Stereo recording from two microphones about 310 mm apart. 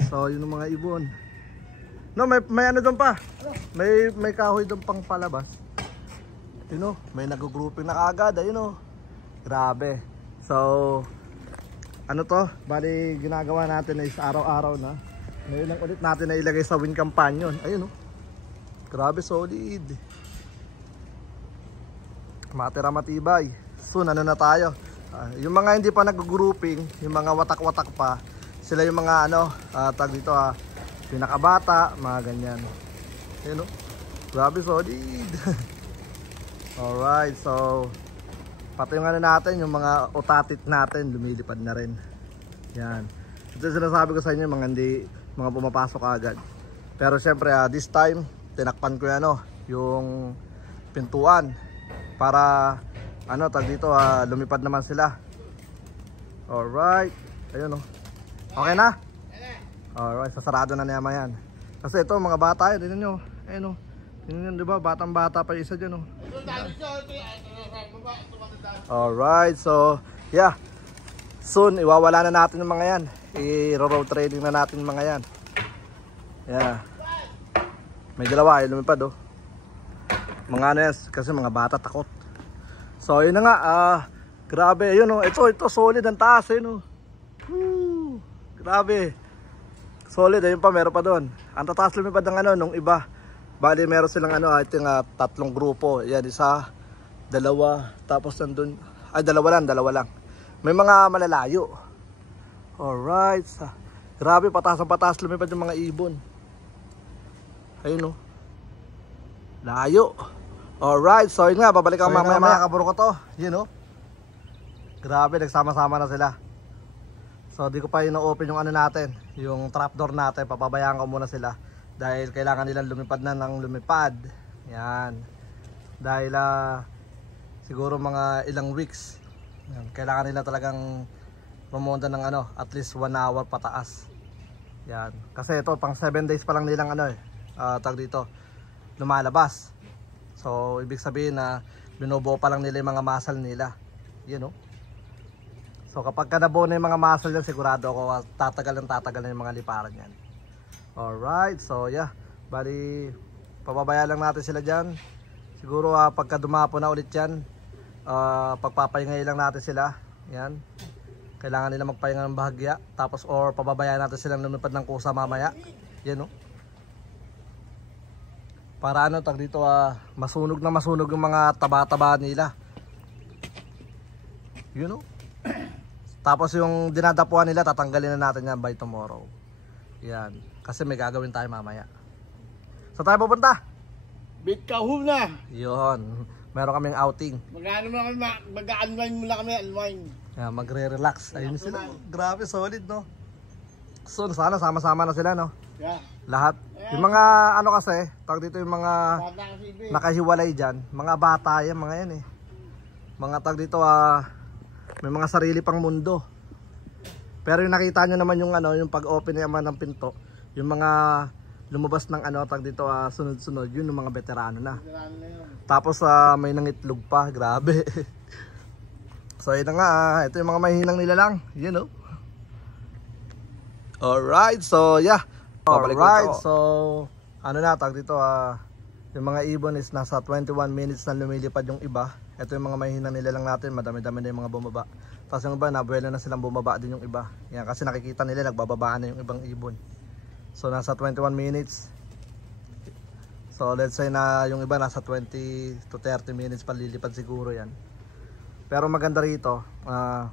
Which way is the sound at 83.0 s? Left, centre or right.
Centre.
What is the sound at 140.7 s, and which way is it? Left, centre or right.
A man's voice, centre.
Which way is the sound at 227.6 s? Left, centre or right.
Centre.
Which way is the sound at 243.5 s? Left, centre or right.
Centre.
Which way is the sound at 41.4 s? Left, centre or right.
Left.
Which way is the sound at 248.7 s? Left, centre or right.
Centre.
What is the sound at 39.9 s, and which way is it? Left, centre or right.
Speech, left.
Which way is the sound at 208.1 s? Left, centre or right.
Left.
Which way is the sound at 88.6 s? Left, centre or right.
Centre.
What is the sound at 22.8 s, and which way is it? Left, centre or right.
A man's voice, centre.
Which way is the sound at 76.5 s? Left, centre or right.
Right.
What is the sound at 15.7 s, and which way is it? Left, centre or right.
Speech, left.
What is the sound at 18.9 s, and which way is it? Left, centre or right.
A man's voice, centre.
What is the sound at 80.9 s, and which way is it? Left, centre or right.
Speech, centre.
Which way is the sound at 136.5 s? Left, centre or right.
Centre.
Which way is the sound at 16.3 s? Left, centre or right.
Centre.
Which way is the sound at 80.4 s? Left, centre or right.
Centre.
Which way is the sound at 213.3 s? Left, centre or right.
Centre.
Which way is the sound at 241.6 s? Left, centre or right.
Centre.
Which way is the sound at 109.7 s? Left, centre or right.
Centre.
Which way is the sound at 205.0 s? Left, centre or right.
Centre.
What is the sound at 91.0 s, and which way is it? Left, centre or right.
A man's voice, centre.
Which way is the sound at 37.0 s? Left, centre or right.
Centre.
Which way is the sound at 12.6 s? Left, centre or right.
Left.